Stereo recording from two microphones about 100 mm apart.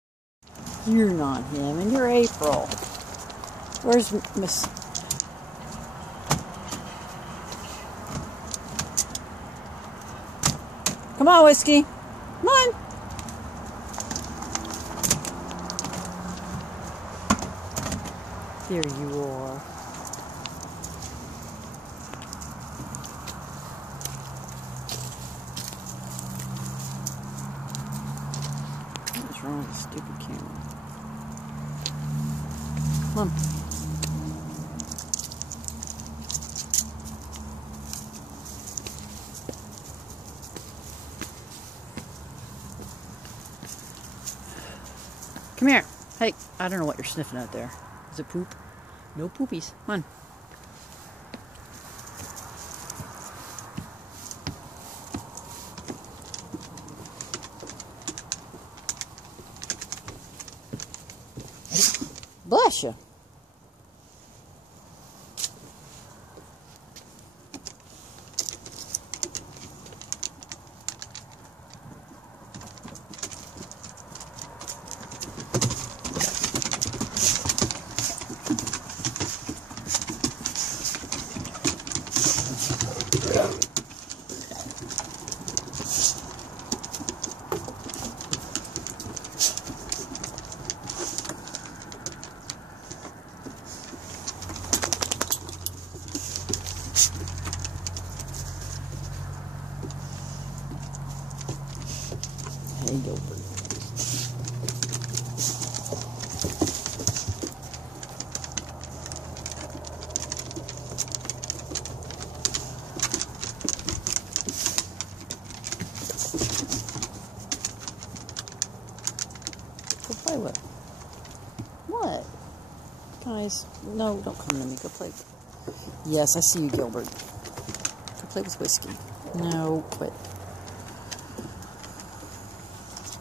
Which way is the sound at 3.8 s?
25° left (ahead or behind).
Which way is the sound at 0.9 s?
25° left (ahead or behind).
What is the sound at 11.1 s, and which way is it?
Speech, 25° left (ahead or behind).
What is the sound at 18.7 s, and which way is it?
Speech, 20° left (ahead or behind).